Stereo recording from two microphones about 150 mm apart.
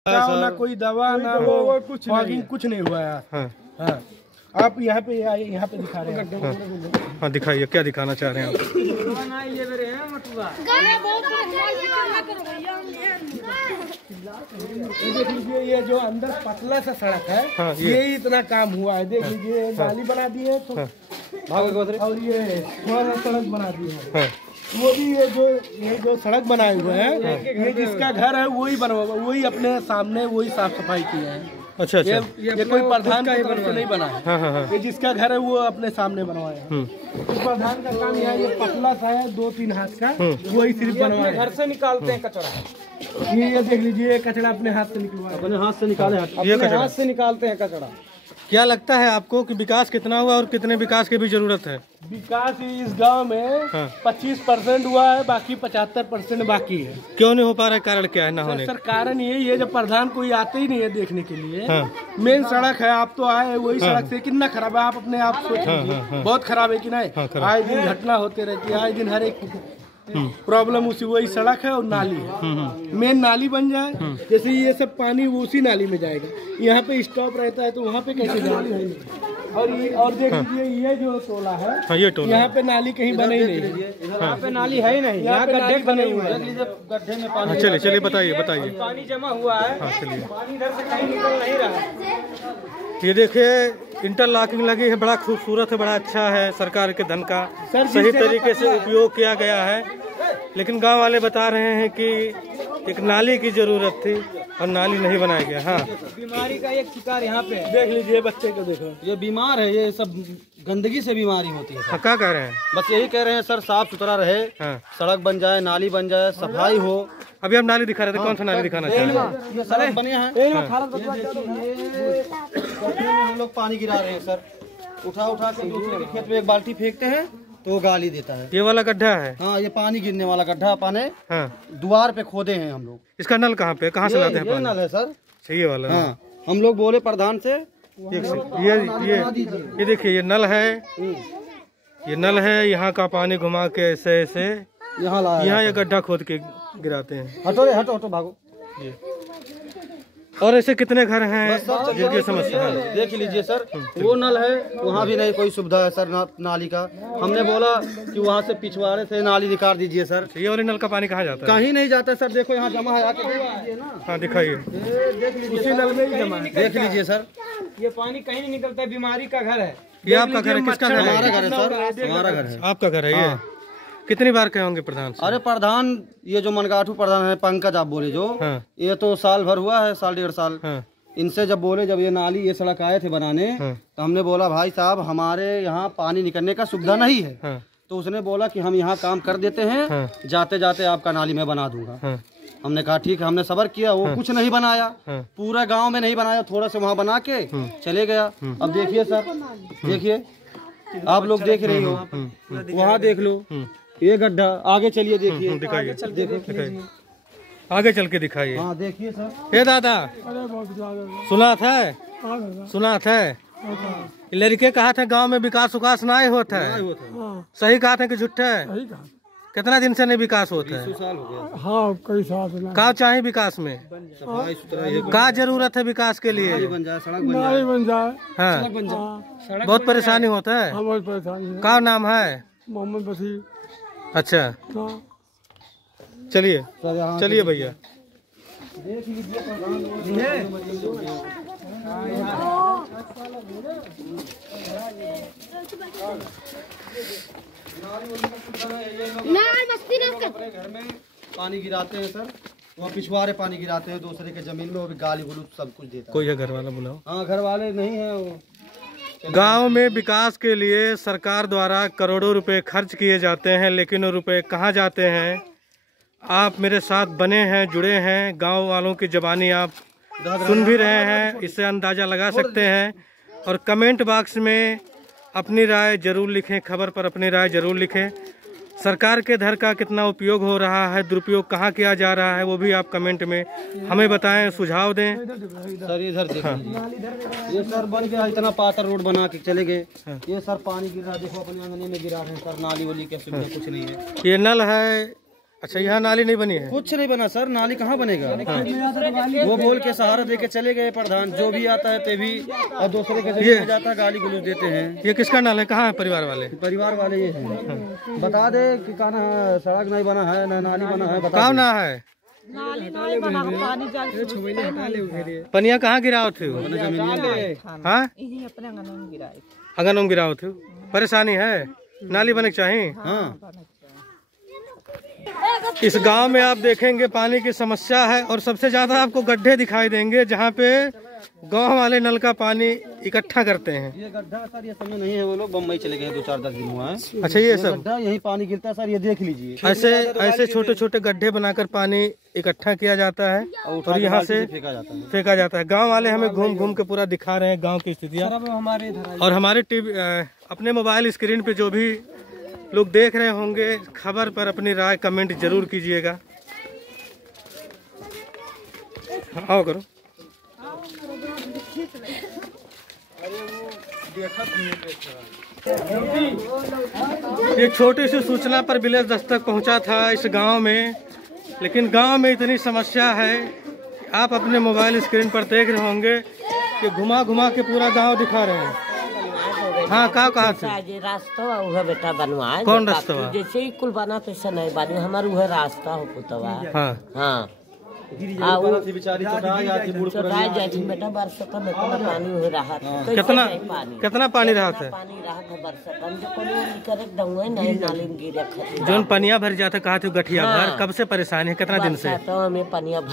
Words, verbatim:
ना कोई दवा ना वो कुछ नहीं, कुछ नहीं हुआ है। हाँ। हाँ। आप यहाँ पे आइए, यहाँ पे दिखा रहे हैं। हाँ, हाँ दिखाइए, क्या दिखाना चाह रहे हैं आप? देख लीजिए ये जो अंदर पतला सा सड़क है, हाँ, ये, ये इतना काम हुआ है। देख लीजिए हाँ, नाली बना दी है तो, हाँ, और ये थोड़ा सड़क बना दी है। हाँ, वो भी ये जो ये जो सड़क बनाए हुए हैं, हाँ, ये जिसका घर है वही बनवा वही अपने सामने वही साफ सफाई किया है। अच्छा अच्छा, ये, ये, ये कोई प्रधान का नहीं बना है। हाँ हाँ हाँ। ये जिसका घर है वो अपने सामने बनवाया। प्रधान का काम यहाँ ये पतला सा है, दो तीन हाथ का, वही सिर्फ बनवाया। घर से निकालते हैं कचरा। ये ये देख लीजिए कचरा अपने हाथ से निकलवाया, अपने हाथ से निकाले, अपने हाथ से निकालते हैं कचरा। क्या लगता है आपको कि विकास कितना हुआ और कितने विकास की भी जरूरत है? विकास इस गांव में पच्चीस परसेंट हुआ है, बाकी पचहत्तर परसेंट बाकी है। क्यों नहीं हो पा रहा है? कारण क्या है ना होने? सर कारण यही है जब प्रधान कोई आते ही नहीं है देखने के लिए। हाँ। मेन सड़क है, आप तो आए वही हाँ। सड़क से कितना खराब है, आप अपने आप सोच लीजिए। हाँ, हाँ, बहुत खराब है कि नहीं? हाँ, आए दिन घटना होते रहती है, आए दिन हर एक प्रॉब्लम उसी वही सड़क है और नाली है। मेन नाली बन जाए, जैसे ये सब पानी वो उसी नाली में जाएगा। यहाँ पे स्टॉप रहता है तो वहाँ पे कैसे जाएगा? और ये और देख लीजिए ये जो टोला है, हाँ, ये टोला यहाँ पे नाली कहीं बने ही नहीं, यहाँ पे नाली है ही नहीं, यहाँ गड्ढे बने हुए हैं, गड्ढे में पानी। चलिए चलिए बताइए बताइए। पानी जमा हुआ है, पानी इधर से कहीं निकल नहीं रहा। ये देखिए इंटरलॉकिंग लगी है, बड़ा खूबसूरत है, बड़ा अच्छा है। सरकार के धन का सही तरीके से उपयोग किया गया है, लेकिन गांव वाले बता रहे हैं कि एक नाली की जरूरत थी और नाली नहीं बनाया गया। हाँ, बीमारी का एक शिकार यहाँ पे देख लीजिए, बच्चे को देखो, ये बीमार है, ये सब गंदगी से बीमारी होती है। हाँ, क्या कह रहे हैं? बस यही कह रहे हैं सर, साफ सुथरा रहे। हाँ। सड़क बन जाए, नाली बन जाए, सफाई हो। अभी हम नाली दिखा रहे थे। हाँ। कौन सा नाली दिखाना चाह रहे हैं? ये सड़क बने हैं, हम लोग पानी गिरा रहे हैं सर, उठा उठा के दूसरे के खेत में एक बाल्टी फेंकते हैं तो गाली देता है। ये वाला गड्ढा है? हाँ, ये पानी गिरने वाला गड्ढा पाने हाँ। द्वार पे खोदे हैं हम लोग। इसका नल कहाँ पे, कहाँ से लाते हैं? ये नल है सर, सही वाला। हाँ, हम लोग बोले प्रधान से ये ये ये, ये देखिए ये नल है, ये नल है, यहाँ का पानी घुमा के ऐसे ऐसे यहाँ लाया, यहाँ ये गड्ढा खोद के गिराते हैं। हटो रे हटो हटो भागो। और ऐसे कितने घर हैं जिनकी समस्या है? देख लीजिए सर, वो नल है, वहाँ भी नहीं कोई सुविधा है सर ना, नाली का। हमने बोला कि वहाँ से पिछवाड़े से नाली निकाल दीजिए सर। ये वाले नल का पानी कहाँ जाता है? कहीं नहीं जाता सर, देखो यहाँ जमा है, आके देखिए ना। हाँ दिखाइए, देख लीजिए, उसी नल में ही जमा है, देख लीजिए सर। ये पानी कहीं नहीं निकलता, बीमारी का घर है। ये आपका घर है? किसका घर है? हमारा घर है सर, हमारा घर है। आपका घर है ये? कितनी बार कहे होंगे प्रधान से? अरे प्रधान, ये जो मनगाठू प्रधान है पंकज आप बोले जो, हाँ। ये तो साल भर हुआ है, साल डेढ़ साल। हाँ। इनसे जब बोले, जब ये नाली ये सड़क आए थे बनाने, हाँ। तो हमने बोला भाई साहब हमारे यहाँ पानी निकलने का सुविधा नहीं है। हाँ। तो उसने बोला कि हम यहाँ काम कर देते हैं, हाँ। जाते जाते आपका नाली में बना दूंगा। हाँ। हमने कहा ठीक है, हमने सब्र किया। वो हाँ। कुछ नहीं बनाया, हाँ। पूरा गाँव में नहीं बनाया, थोड़ा सा वहाँ बना के हाँ। चले गया। अब देखिए सर, देखिए आप लोग देख रहे हो, वहाँ देख लो ये गड्ढा, आगे चलिए देखिए, दिखाइए, देखो आगे चल के दिखाइए। हाँ देखिए सर। हे दादा सुना था सुना था लड़के कहा था गांव में विकास उकास ना होता है, सही कहा था कि झूठा है? कितना दिन से नहीं विकास होता है? साल हो गया। हाँ कई साल से। का चाहे विकास में सफाई सुथरा का जरूरत है विकास के लिए? बन जाए, सड़क बन जाए, बन जाए। हाँ बन जाए। बहुत परेशानी होता है। हाँ बहुत परेशानी है। का नाम है? मोहम्मद बशीर। अच्छा चलिए चलिए भैया। घर में पानी गिराते हैं सर, वो पिछवाड़े पानी गिराते हैं दूसरे के जमीन में, वो भी गाली गलौज सब कुछ देता है। कोई है घर वाला बुलाओ? हाँ घर वाले नहीं है वो। गांव में विकास के लिए सरकार द्वारा करोड़ों रुपए खर्च किए जाते हैं, लेकिन वो रुपए कहाँ जाते हैं? आप मेरे साथ बने हैं, जुड़े हैं, गांव वालों की ज़बानी आप सुन भी रहे हैं, इससे अंदाज़ा लगा सकते हैं। और कमेंट बॉक्स में अपनी राय जरूर लिखें, खबर पर अपनी राय जरूर लिखें। सरकार के धन का कितना उपयोग हो रहा है, दुरुपयोग कहाँ किया जा रहा है, वो भी आप कमेंट में हमें बताएं, सुझाव दें। सर इधर देखिए। हाँ। ये सर बन गया, इतना पातर रोड बना के चले गए। हाँ। ये सर पानी गिर रहा है, देखो अपने आंगने में गिरा रहे हैं सर, नाली वाली की सुविधा कुछ नहीं है। ये नल है? अच्छा यहाँ नाली नहीं बनी है? कुछ नहीं बना सर, नाली कहाँ बनेगा? हाँ। वो बोल के सहारा दे के चले गए प्रधान, जो भी आता है ते भी और दूसरे के जगह जाता है गाली गलौज देते हैं। ये किसका नाल है? कहाँ है परिवार वाले? परिवार वाले ये हैं। हाँ। बता दे कि कहाँ सड़क नहीं बना है, न नाली बना है, बताओ ना है। पनिया कहाँ गिराओ थे? आंगन में गिराओ थे। परेशानी है, नाली बने चाहिए। हाँ इस गांव में आप देखेंगे पानी की समस्या है, और सबसे ज्यादा आपको गड्ढे दिखाई देंगे जहां पे गांव वाले नल का पानी इकट्ठा करते हैं। ये गड्ढा सर ये समय नहीं है, वो लोग बम्बई चले गए, दो चार दस दिन हुआ है। अच्छा ये सब गड्ढा यही पानी गिरता है सर, ये देख लीजिए। ऐसे ऐसे छोटे छोटे गड्ढे बनाकर पानी इकट्ठा किया जाता है और यहाँ से फेंका जाता है फेंका जाता है गाँव वाले हमें घूम घूम के पूरा दिखा रहे हैं गाँव की स्थितियाँ। और हमारे टीवी अपने मोबाइल स्क्रीन पे जो भी लोग देख रहे होंगे, खबर पर अपनी राय कमेंट जरूर कीजिएगा। आओ करो। एक छोटी सी सूचना पर विलेज दस्तक पहुंचा था इस गांव में, लेकिन गांव में इतनी समस्या है, आप अपने मोबाइल स्क्रीन पर देख रहे होंगे कि घुमा घुमा के पूरा गांव दिखा रहे हैं। हाँ का कहा थे? रास्ता वह बेटा बनवा। कौन रास्ता? जैसे ही कुल बना तैसा नहीं बानी, हमारा वह रास्ता हो पुतवा। हाँ हाँ बेटा बरसत में पानी हो रहा था। कितना कितना पानी रहा था? पानी रहा था बरसत जो पनिया भर जाता, कहा थे गठिया भर। कब से परेशान है, कितना दिन से? तो हमें पनिया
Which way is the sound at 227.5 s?
45° left (ahead or behind).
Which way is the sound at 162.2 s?
60° left (ahead or behind).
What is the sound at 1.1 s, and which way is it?
Speech, 15° left (ahead or behind).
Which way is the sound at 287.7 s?
20° left (ahead or behind).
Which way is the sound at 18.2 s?
90° left.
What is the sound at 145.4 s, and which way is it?
A man's voice, 15° left (ahead or behind).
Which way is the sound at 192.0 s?
35° left (ahead or behind).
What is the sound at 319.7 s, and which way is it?
Speech, 5° left (ahead or behind).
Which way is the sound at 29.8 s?
15° left (ahead or behind).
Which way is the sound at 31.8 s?
40° left (ahead or behind).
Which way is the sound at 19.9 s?
70° left (ahead or behind).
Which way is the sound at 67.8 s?
5° right (ahead or behind).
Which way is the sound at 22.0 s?
35° left (ahead or behind).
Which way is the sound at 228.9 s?
45° left (ahead or behind).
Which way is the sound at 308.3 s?
90° left.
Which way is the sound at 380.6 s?
45° left (ahead or behind).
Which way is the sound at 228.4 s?
25° left (ahead or behind).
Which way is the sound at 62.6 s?
30° left (ahead or behind).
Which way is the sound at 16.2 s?
80° left.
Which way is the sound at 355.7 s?
20° left (ahead or behind).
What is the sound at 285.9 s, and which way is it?
Speech, 60° left (ahead or behind).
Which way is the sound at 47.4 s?
30° right (ahead or behind).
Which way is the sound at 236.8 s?
40° left (ahead or behind).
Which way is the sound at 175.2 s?
40° left (ahead or behind).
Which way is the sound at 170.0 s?
25° left (ahead or behind).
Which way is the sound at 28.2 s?
45° left (ahead or behind).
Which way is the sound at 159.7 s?
85° left.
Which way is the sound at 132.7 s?
20° left (ahead or behind).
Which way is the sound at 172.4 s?
55° left (ahead or behind).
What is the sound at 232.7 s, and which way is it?
Speech, 45° left (ahead or behind).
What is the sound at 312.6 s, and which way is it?
Speech, 45° left (ahead or behind).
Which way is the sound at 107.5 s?
40° left (ahead or behind).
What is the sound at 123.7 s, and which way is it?
A man's voice, 80° left.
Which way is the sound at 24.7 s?
65° left (ahead or behind).